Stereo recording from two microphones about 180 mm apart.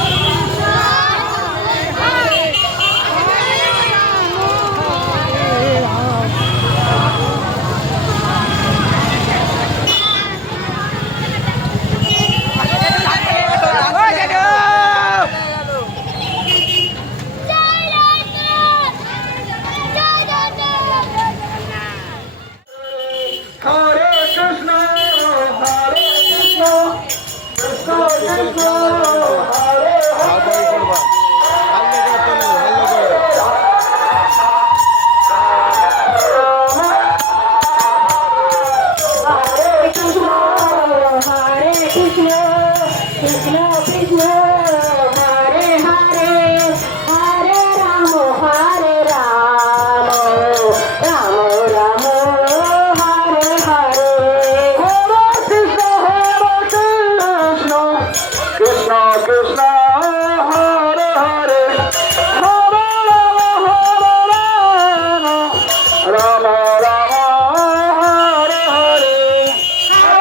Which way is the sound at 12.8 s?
10° left (ahead or behind).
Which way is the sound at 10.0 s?
15° right (ahead or behind).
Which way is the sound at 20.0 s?
15° right (ahead or behind).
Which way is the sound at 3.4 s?
50° right (ahead or behind).